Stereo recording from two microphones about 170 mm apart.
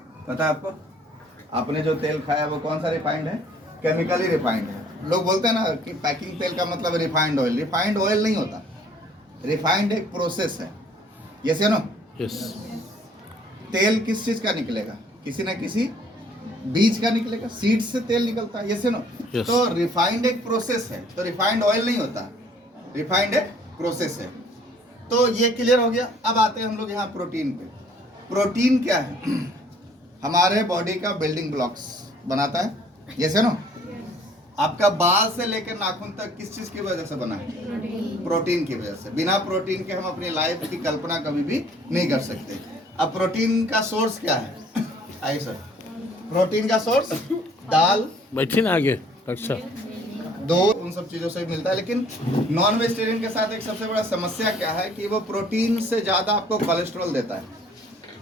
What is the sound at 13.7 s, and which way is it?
A man's voice, 25° right (ahead or behind).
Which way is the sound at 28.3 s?
20° right (ahead or behind).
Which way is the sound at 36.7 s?
15° right (ahead or behind).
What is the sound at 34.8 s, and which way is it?
Speech, 15° right (ahead or behind).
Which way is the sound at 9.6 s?
25° right (ahead or behind).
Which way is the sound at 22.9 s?
15° right (ahead or behind).